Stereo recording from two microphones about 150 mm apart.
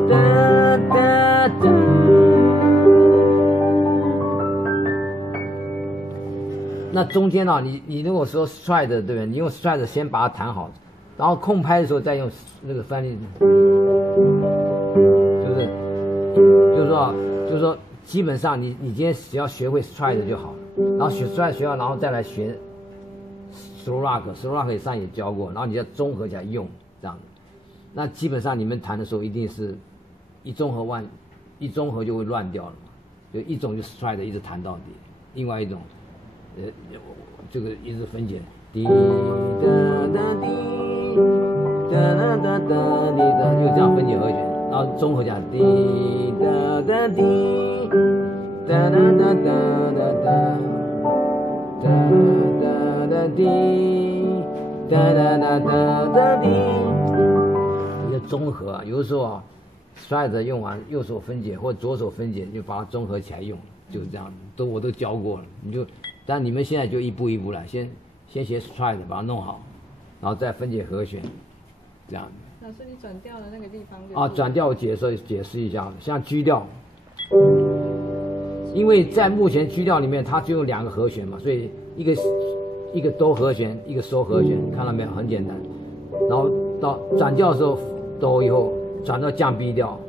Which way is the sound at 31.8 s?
35° left (ahead or behind).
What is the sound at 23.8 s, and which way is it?
Speech, 30° left (ahead or behind).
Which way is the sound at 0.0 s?
30° left (ahead or behind).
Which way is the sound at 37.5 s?
35° left (ahead or behind).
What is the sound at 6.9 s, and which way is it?
Speech, 25° left (ahead or behind).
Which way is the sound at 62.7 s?
35° left (ahead or behind).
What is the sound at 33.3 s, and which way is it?
Speech, 45° left (ahead or behind).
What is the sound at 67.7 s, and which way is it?
Speech, 45° left (ahead or behind).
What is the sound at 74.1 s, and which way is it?
Speech, 35° left (ahead or behind).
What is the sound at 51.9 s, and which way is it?
Music, 30° left (ahead or behind).